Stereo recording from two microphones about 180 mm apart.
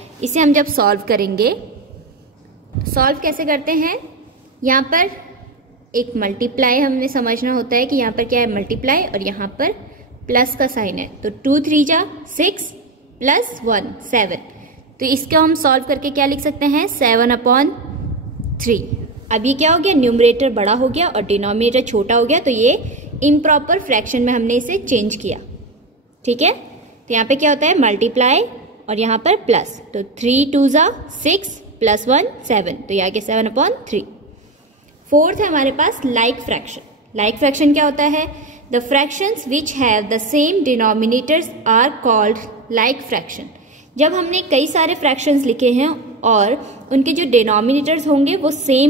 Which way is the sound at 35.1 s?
45° right (ahead or behind).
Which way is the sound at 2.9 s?
55° right (ahead or behind).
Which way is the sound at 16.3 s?
50° right (ahead or behind).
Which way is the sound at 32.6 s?
40° right (ahead or behind).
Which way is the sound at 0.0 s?
40° right (ahead or behind).